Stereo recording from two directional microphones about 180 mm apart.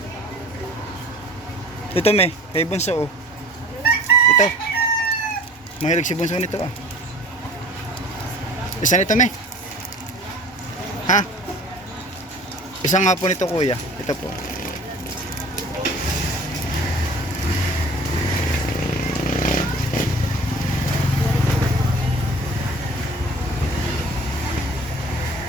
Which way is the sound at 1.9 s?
35° left (ahead or behind).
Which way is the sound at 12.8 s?
40° left (ahead or behind).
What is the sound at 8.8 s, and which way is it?
Speech, 45° left (ahead or behind).